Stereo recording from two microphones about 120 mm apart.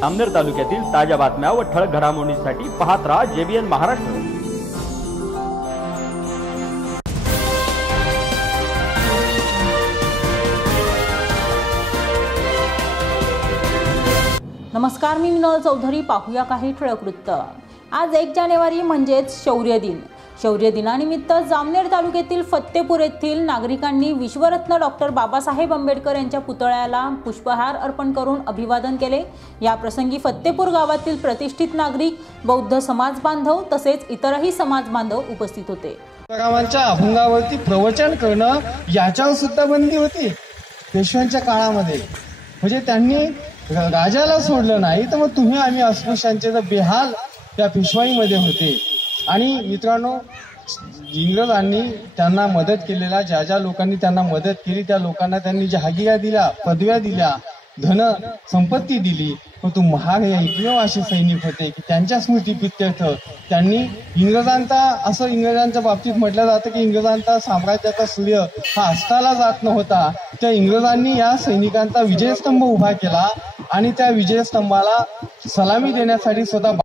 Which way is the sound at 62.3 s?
25° right (ahead or behind).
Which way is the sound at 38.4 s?
15° right (ahead or behind).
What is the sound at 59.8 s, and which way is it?
Speech, 20° right (ahead or behind).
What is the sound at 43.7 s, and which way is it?
A man's voice, 20° right (ahead or behind).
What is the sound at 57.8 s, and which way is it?
Speech, 20° right (ahead or behind).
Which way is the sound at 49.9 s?
20° right (ahead or behind).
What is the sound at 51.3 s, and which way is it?
A man's voice, 20° right (ahead or behind).